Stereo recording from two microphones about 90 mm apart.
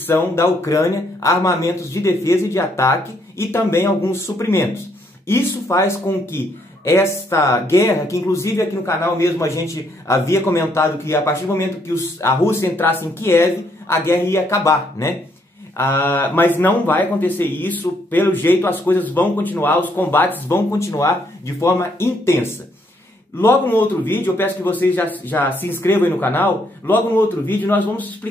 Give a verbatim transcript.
da Ucrânia armamentos de defesa e de ataque e também alguns suprimentos. Isso faz com que esta guerra, que inclusive aqui no canal mesmo a gente havia comentado que a partir do momento que os, a Rússia entrasse em Kiev, a guerra ia acabar, né? Ah, mas não vai acontecer isso, pelo jeito as coisas vão continuar, os combates vão continuar de forma intensa. Logo no outro vídeo, eu peço que vocês já, já se inscrevam aí no canal, logo no outro vídeo nós vamos explicar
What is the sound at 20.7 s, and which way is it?
A man's voice, 35° left (ahead or behind).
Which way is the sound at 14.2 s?
30° left (ahead or behind).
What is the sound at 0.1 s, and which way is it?
A man's voice, 25° left (ahead or behind).